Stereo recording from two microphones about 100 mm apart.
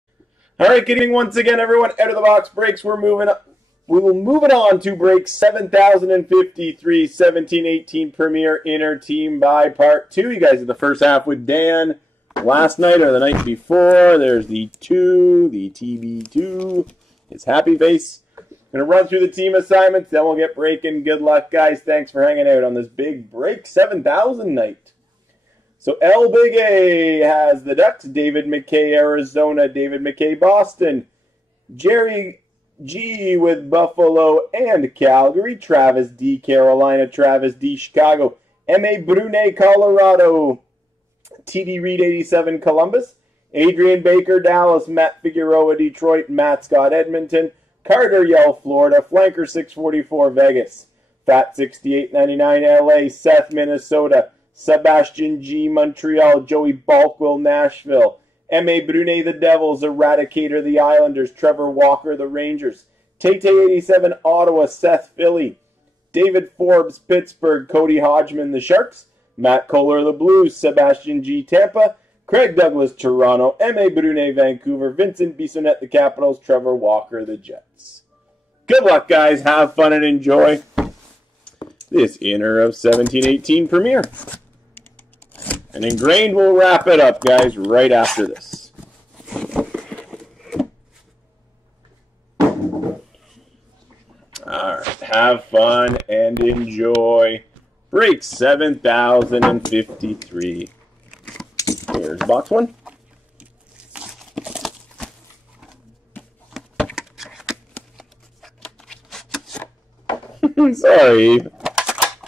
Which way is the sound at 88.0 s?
5° left (ahead or behind).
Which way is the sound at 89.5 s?
10° right (ahead or behind).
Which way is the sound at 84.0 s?
15° left (ahead or behind).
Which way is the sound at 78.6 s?
5° right (ahead or behind).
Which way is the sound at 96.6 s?
Centre (ahead or behind).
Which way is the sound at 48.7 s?
30° right (ahead or behind).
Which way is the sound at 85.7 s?
Centre (ahead or behind).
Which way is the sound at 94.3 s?
Centre (ahead or behind).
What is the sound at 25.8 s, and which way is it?
A man's voice, 20° right (ahead or behind).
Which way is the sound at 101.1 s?
Centre (ahead or behind).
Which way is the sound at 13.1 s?
15° left (ahead or behind).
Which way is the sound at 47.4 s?
20° right (ahead or behind).